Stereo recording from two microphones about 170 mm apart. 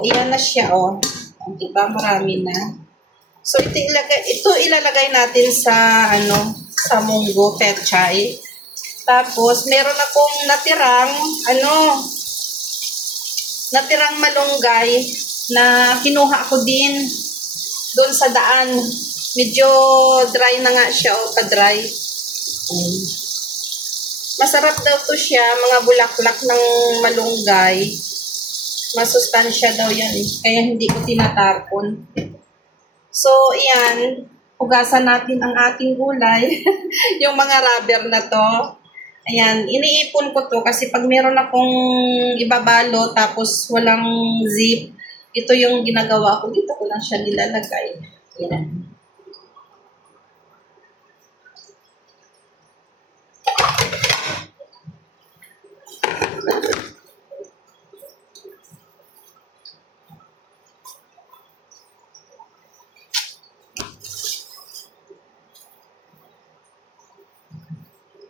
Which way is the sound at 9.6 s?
15° left (ahead or behind).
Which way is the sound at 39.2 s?
10° left (ahead or behind).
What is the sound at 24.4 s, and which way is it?
Speech, 20° left (ahead or behind).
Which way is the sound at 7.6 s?
15° left (ahead or behind).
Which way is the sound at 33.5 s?
15° left (ahead or behind).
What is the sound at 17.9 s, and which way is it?
Speech, 20° left (ahead or behind).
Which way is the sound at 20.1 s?
15° left (ahead or behind).